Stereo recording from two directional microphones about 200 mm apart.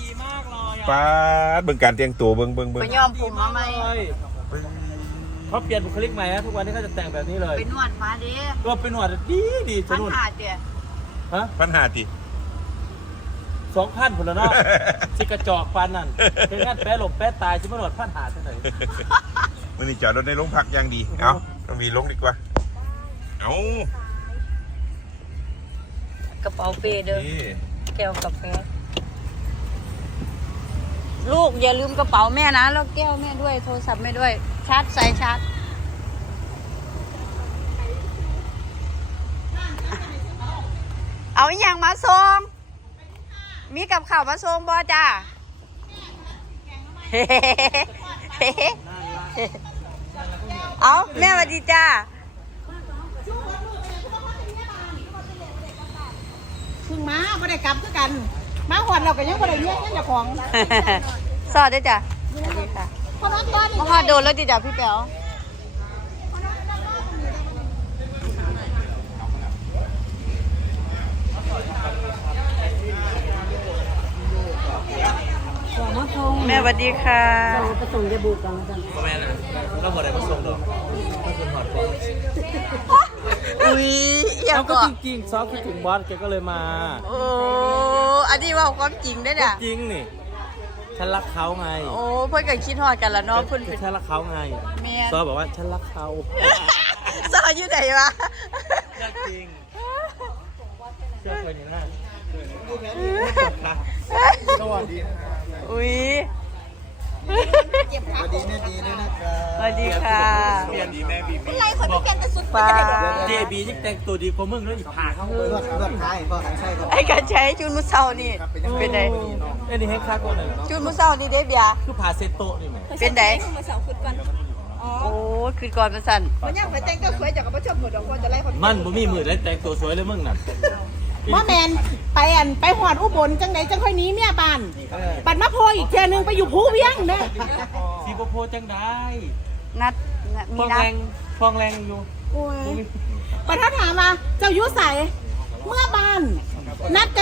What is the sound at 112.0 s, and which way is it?
Speech, 40° right (ahead or behind).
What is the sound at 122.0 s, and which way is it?
Speech, 20° left (ahead or behind).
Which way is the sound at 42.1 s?
15° right (ahead or behind).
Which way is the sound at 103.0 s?
15° right (ahead or behind).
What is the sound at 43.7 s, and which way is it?
A woman's voice, 15° right (ahead or behind).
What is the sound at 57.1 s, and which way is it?
A woman's voice, 5° right (ahead or behind).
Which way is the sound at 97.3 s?
30° right (ahead or behind).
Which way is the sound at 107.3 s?
5° right (ahead or behind).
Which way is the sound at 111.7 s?
20° right (ahead or behind).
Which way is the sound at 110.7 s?
50° right (ahead or behind).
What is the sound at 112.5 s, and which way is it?
A woman's voice, 15° right (ahead or behind).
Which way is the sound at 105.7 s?
15° right (ahead or behind).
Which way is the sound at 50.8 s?
20° right (ahead or behind).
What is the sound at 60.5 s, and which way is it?
A woman's voice, 10° right (ahead or behind).